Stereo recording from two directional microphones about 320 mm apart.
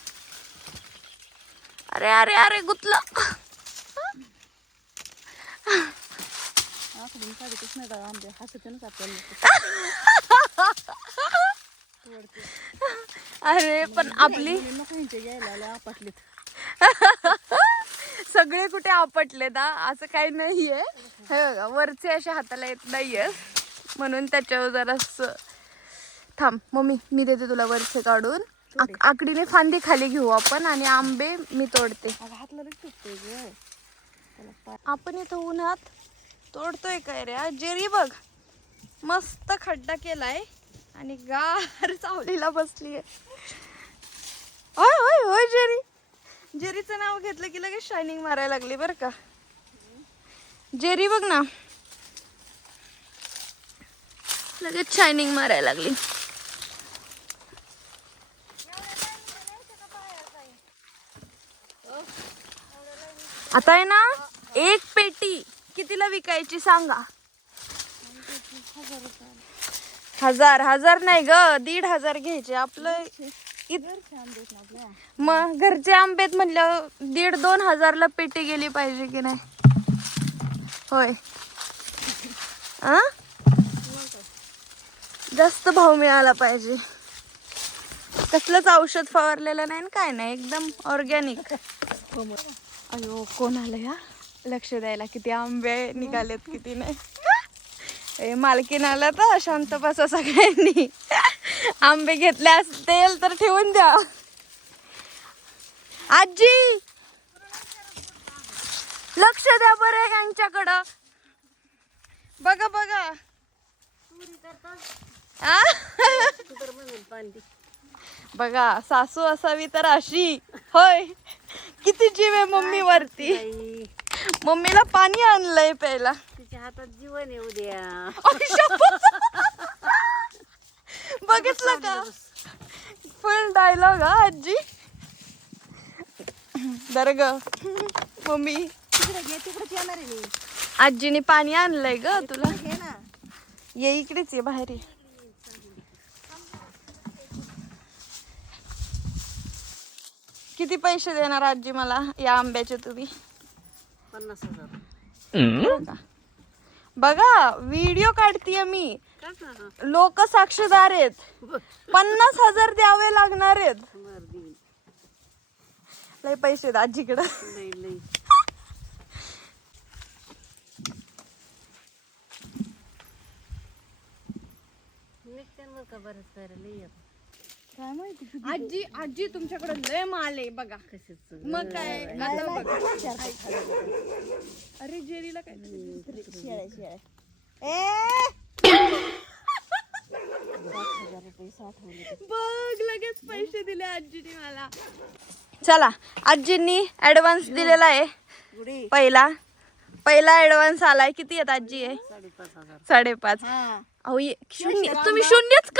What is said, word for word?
अरे अरे अरे गुतलं. अरे पण आपली सगळे कुठे आपटले दा असं काही नाहीये. हे बघा वरचे अशा हाताला येत नाहीये म्हणून त्याच्यावर जरास थांब. मम्मी मी देते तुला वरचे काढून. आकडीने फांदी खाली घेऊ आपण आणि आंबे मी तोडते. आपण इथं उन्हात तोडतोय काय रे. जेरी बघ मस्त खड्डा केलाय आणि गार सावलीला बसलीय. ओय ओय ओय जेरी. जेरीचं नाव घेतलं की लगेच शायनिंग मारायला लागली बरं का. जेरी बघ ना लगेच शायनिंग मारायला लागली. आता आहे ना एक पेटी कितीला विकायची सांगा. हजार हजार नाही ग दीड हजार घ्यायचे. आपलं मग घरचे आंबेत म्हटलं दीड दोन हजारला पेटी गेली पाहिजे की नाही. होय आ जास्त भाव मिळाला पाहिजे. कसलंच औषध फवारलेलं नाही काय नाही एकदम ऑर्गॅनिक. अयो कोण आलं या लक्ष द्यायला किती आंबे निघालेत किती नाही. ए मालकीन आला तर शांत बसा सगळ्यांनी. आंबे घेतले असतील तर ठेवून द्या. आजी लक्ष द्या बरं यांच्याकडं. बघा बघा बघा सासू असावी तर अशी. होय किती जीव आहे मम्मी वरती. मम्मीला पाणी आणलंय प्यायला. तिच्या हातात जीवन येऊ द्या. बघितलं का फुल डायलॉग हा आजी. दर्ग मम्मी आजीने पाणी आणलंय ग तुला. ये इकडेच ये बाहेर. किती पैसे देणार आजी मला या आंब्याचे तुम्ही. पन्नास हजार. बघा व्हिडिओ काढतीये मी. लोक साक्षीदार आहेत. पन्नास हजार द्यावे लागणार आहेत. लय पैसे आहेत आजीकडं. काय माहिती आजी आजी तुमच्याकडे लय माल आहे बघा. मग काय अरे जेरीला काय शिळ्या शिळ्या बघ लगेच पैसे दिले आजीने मला. चला आजींनी ऍडव्हान्स दिलेला आहे. पहिला पहिला ऍडव्हान्स आलाय. किती आहेत आजी आहे. साडेपाच हजार. साडेपाच. अहो शून्य तुम्ही शून्यच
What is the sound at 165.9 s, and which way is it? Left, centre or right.
Speech, centre.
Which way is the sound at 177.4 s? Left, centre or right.
Centre.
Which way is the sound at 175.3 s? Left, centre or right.
Centre.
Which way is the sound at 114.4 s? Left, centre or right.
Centre.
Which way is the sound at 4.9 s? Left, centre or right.
Centre.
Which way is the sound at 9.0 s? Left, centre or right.
Centre.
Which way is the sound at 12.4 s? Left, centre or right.
Centre.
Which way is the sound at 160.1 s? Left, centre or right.
Centre.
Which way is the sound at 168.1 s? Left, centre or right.
Right.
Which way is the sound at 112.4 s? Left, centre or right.
Centre.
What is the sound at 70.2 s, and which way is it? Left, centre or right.
Speech, centre.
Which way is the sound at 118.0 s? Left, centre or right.
Centre.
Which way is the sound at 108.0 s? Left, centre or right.
Right.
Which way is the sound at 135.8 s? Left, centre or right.
Centre.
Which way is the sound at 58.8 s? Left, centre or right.
Centre.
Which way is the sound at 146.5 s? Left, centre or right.
Centre.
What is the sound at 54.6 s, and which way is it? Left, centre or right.
Speech, centre.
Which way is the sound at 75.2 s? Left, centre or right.
Centre.